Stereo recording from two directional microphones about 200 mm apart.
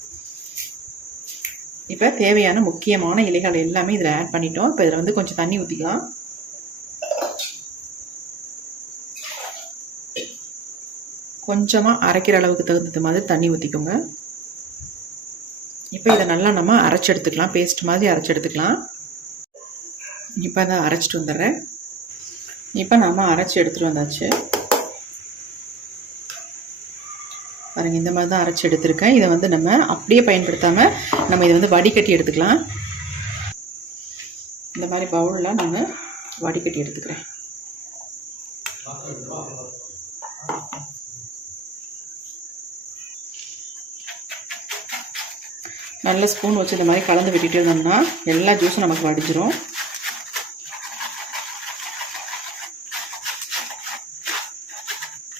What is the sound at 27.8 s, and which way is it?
Speech, 40° right (ahead or behind).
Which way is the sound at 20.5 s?
45° right (ahead or behind).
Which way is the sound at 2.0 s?
35° right (ahead or behind).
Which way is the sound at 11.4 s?
40° right (ahead or behind).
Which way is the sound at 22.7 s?
40° right (ahead or behind).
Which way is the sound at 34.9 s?
30° right (ahead or behind).